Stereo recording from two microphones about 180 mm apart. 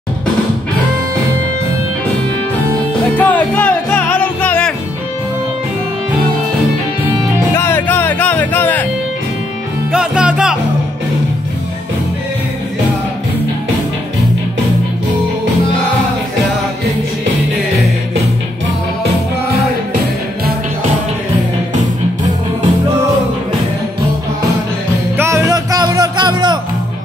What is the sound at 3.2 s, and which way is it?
Music, 10° left (ahead or behind).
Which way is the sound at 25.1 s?
15° right (ahead or behind).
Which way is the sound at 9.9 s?
5° right (ahead or behind).